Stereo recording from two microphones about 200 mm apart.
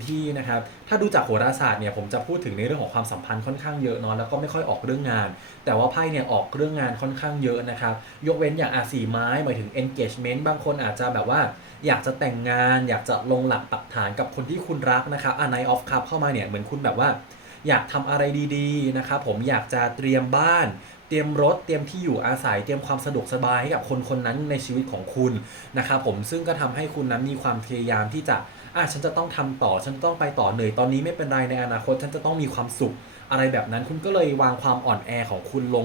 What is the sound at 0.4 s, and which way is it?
Speech, 55° right (ahead or behind).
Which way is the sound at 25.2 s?
55° right (ahead or behind).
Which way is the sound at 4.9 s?
55° right (ahead or behind).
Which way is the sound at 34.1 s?
55° right (ahead or behind).